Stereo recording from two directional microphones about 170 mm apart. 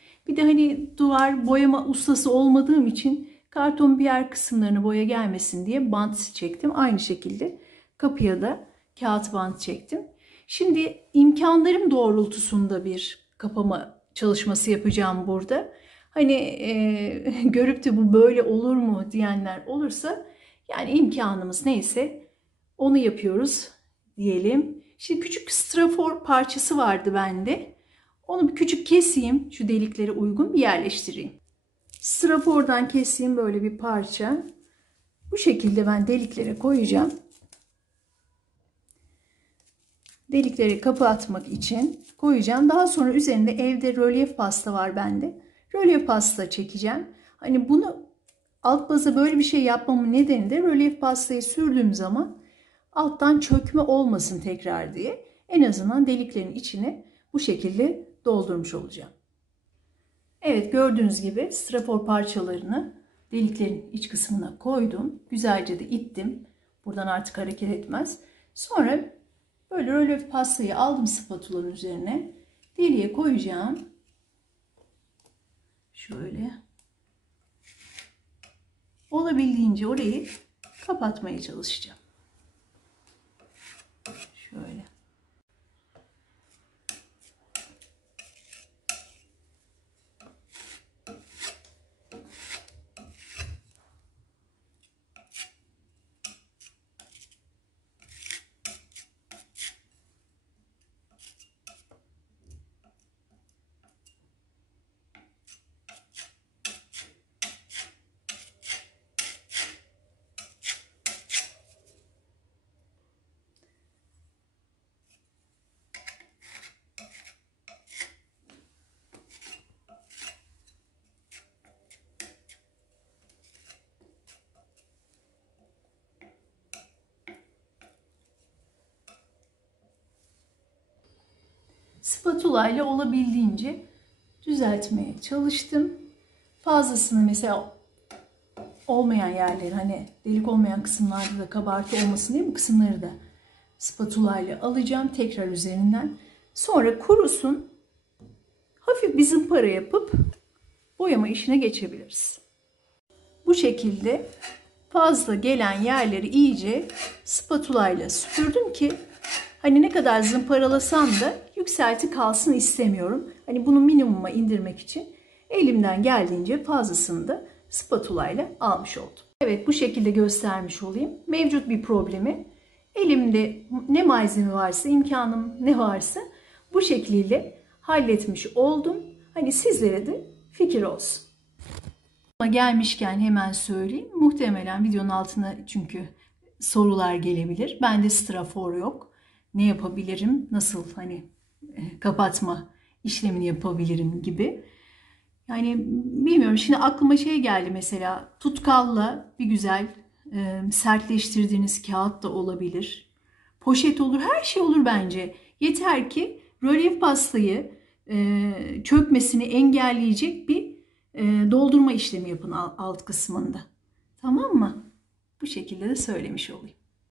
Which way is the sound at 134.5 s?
25° right (ahead or behind).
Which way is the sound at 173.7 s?
10° right (ahead or behind).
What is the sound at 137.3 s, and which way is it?
A woman's voice, 30° right (ahead or behind).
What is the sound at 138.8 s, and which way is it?
A woman's voice, 25° right (ahead or behind).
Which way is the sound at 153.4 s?
Centre (ahead or behind).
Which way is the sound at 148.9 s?
10° right (ahead or behind).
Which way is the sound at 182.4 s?
5° left (ahead or behind).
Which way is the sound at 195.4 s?
5° left (ahead or behind).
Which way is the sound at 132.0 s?
10° right (ahead or behind).